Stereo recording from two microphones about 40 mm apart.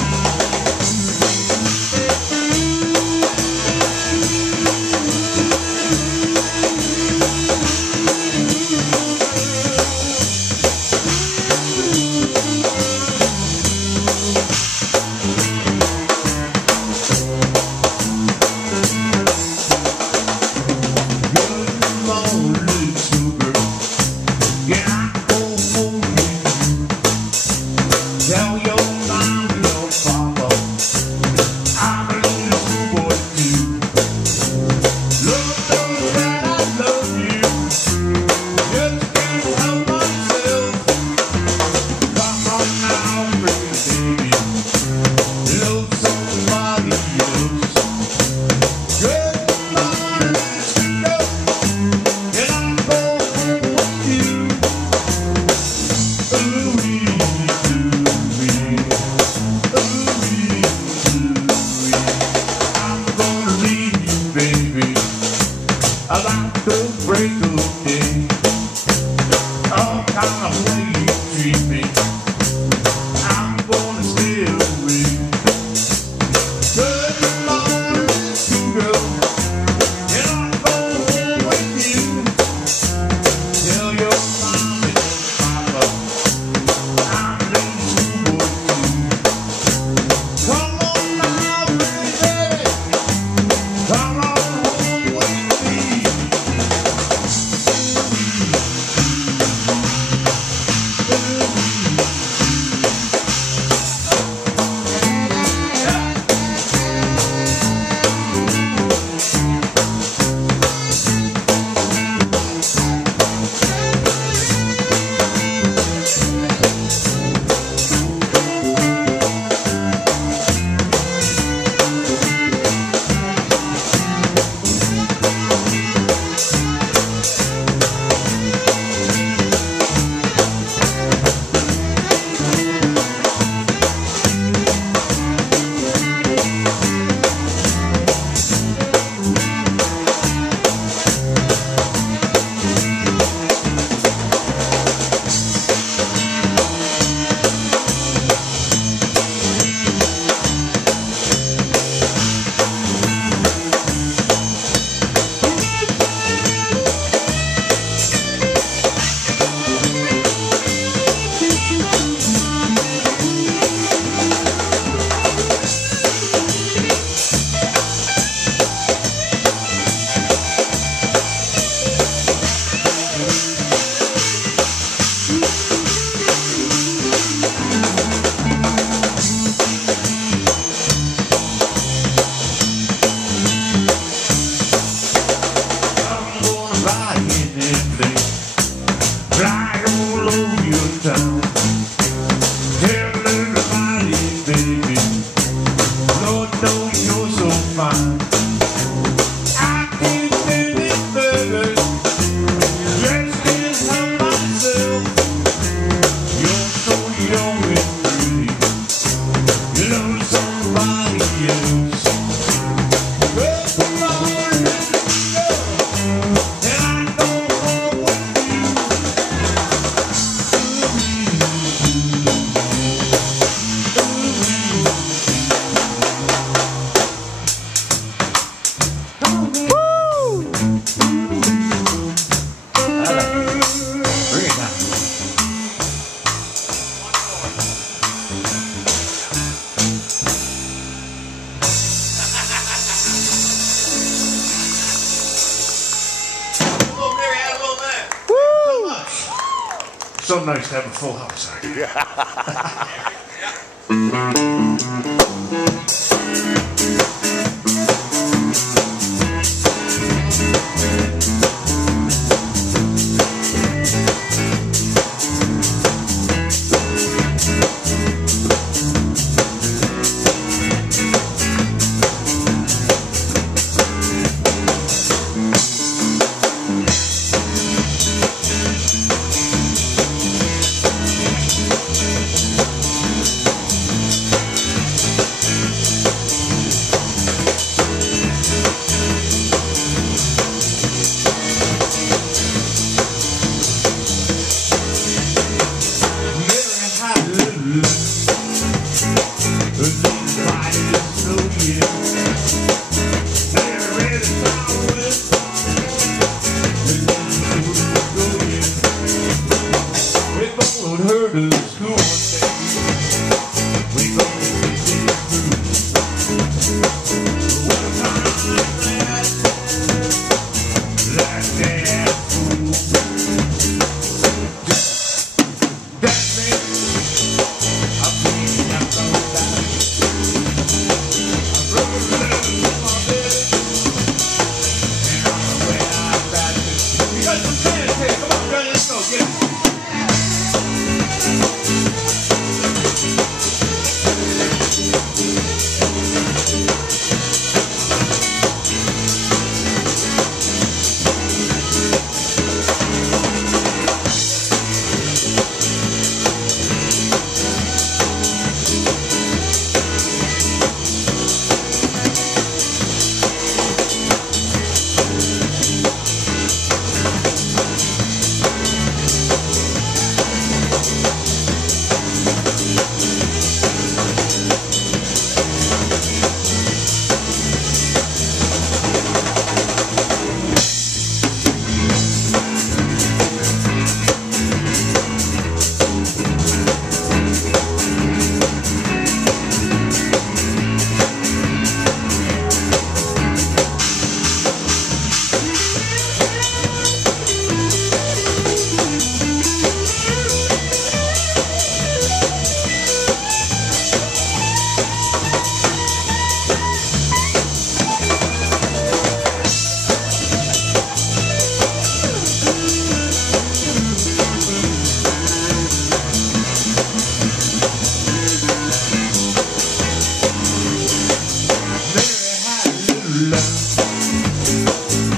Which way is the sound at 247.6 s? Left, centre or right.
Centre.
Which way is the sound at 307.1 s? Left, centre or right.
Centre.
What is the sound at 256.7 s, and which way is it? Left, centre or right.
Music, centre.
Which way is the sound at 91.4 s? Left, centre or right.
Centre.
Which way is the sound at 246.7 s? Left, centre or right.
Centre.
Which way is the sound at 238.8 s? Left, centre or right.
Centre.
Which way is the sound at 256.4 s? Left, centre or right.
Centre.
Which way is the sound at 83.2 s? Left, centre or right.
Centre.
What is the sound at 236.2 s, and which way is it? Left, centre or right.
Drum kit, centre.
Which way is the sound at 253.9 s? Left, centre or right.
Centre.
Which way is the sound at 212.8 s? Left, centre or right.
Centre.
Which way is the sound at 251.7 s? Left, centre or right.
Left.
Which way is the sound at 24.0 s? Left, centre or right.
Centre.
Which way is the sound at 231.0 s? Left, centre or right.
Centre.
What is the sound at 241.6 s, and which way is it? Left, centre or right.
Music, centre.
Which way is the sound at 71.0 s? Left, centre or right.
Centre.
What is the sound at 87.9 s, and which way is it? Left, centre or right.
Drum, centre.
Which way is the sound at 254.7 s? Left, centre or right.
Left.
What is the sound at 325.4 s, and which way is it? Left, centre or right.
Drum kit, centre.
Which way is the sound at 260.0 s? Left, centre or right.
Centre.